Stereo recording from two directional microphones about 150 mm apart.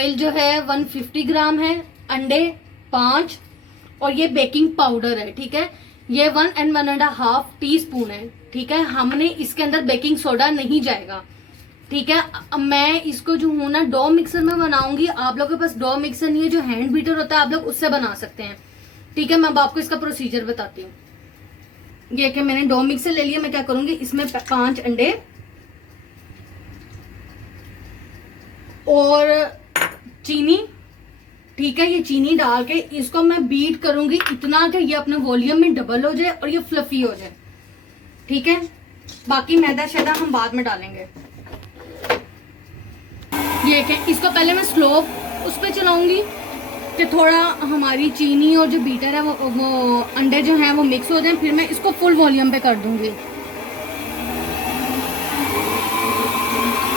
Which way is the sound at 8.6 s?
40° right (ahead or behind).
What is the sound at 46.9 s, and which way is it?
A woman's voice, 90° right.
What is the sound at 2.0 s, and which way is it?
A woman's voice, 50° right (ahead or behind).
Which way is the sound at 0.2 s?
40° right (ahead or behind).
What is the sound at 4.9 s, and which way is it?
A woman's voice, 40° right (ahead or behind).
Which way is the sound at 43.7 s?
85° right.